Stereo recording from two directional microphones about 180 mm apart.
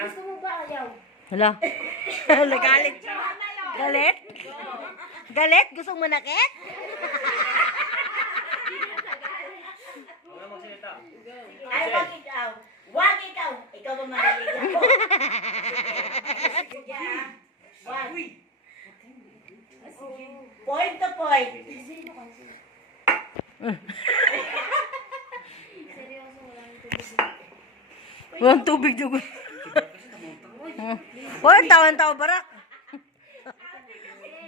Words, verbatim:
Gusto mo ba ayaw? Hala. Galit. Galit? Galit? Gusto mo manakit? Huwag na magsalita. Ay, wag ikaw. Wag ikaw. Ikaw ba marilig ako? Wag. Point to point. Walang tubig dugo. Oh, tawan-tawa barak.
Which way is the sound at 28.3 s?
25° left (ahead or behind).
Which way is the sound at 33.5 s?
25° left (ahead or behind).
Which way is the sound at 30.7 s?
25° left (ahead or behind).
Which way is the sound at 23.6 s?
30° left (ahead or behind).